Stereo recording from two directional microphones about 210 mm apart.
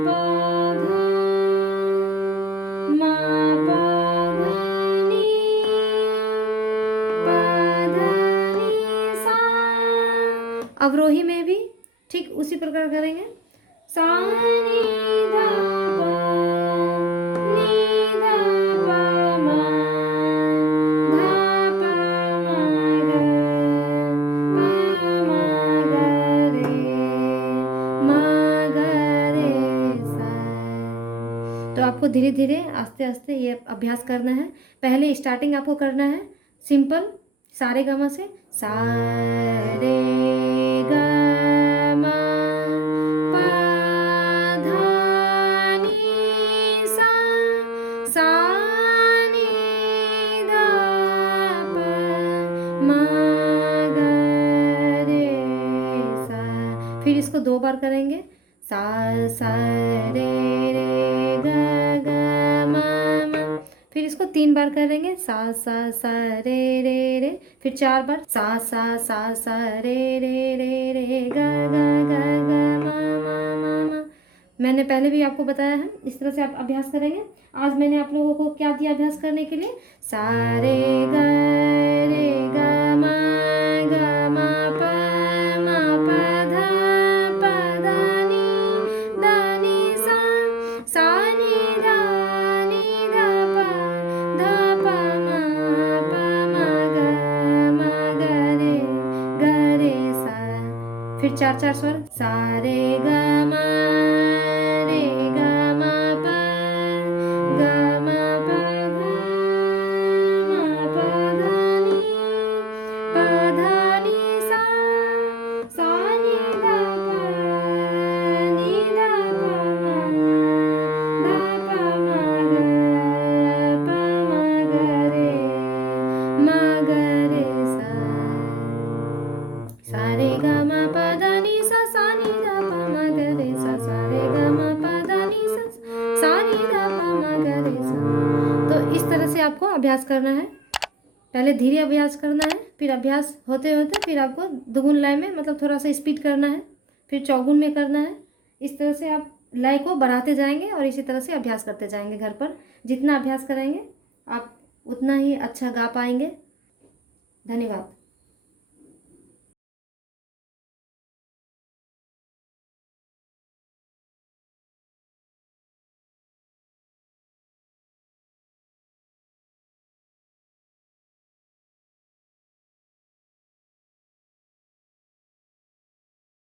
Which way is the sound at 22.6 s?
15° right (ahead or behind).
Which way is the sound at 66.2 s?
45° right (ahead or behind).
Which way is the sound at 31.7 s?
45° right (ahead or behind).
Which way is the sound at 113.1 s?
50° right (ahead or behind).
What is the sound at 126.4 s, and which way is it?
Music, 50° right (ahead or behind).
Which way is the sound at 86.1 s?
50° right (ahead or behind).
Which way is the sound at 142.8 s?
50° right (ahead or behind).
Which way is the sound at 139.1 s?
45° right (ahead or behind).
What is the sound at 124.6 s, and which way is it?
Music, 10° right (ahead or behind).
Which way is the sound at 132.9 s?
50° right (ahead or behind).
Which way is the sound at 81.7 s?
50° right (ahead or behind).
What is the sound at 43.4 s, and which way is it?
Music, 50° right (ahead or behind).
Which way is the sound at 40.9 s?
50° right (ahead or behind).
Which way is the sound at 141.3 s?
50° right (ahead or behind).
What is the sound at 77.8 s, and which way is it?
Speech, 45° right (ahead or behind).